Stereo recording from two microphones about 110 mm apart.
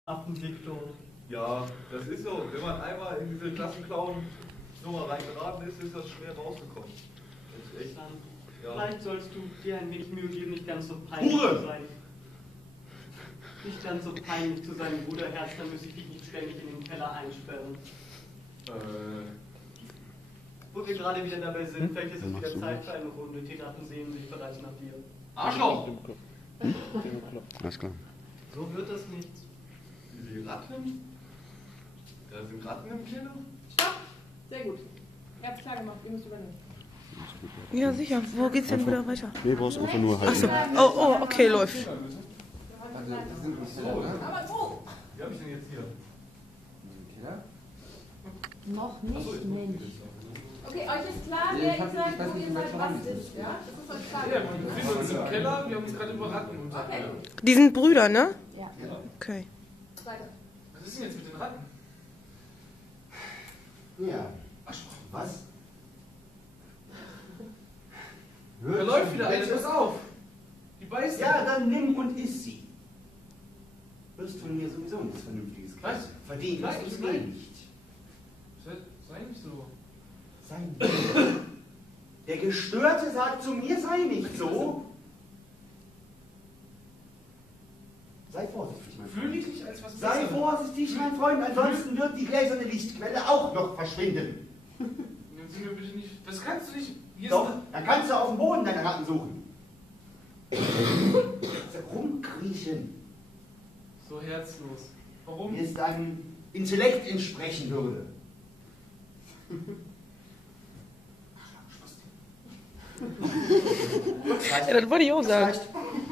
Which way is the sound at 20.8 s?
20° left (ahead or behind).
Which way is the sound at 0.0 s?
Centre (ahead or behind).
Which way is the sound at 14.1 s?
Centre (ahead or behind).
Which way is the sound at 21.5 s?
5° right (ahead or behind).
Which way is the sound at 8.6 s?
5° left (ahead or behind).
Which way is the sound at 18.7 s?
Centre (ahead or behind).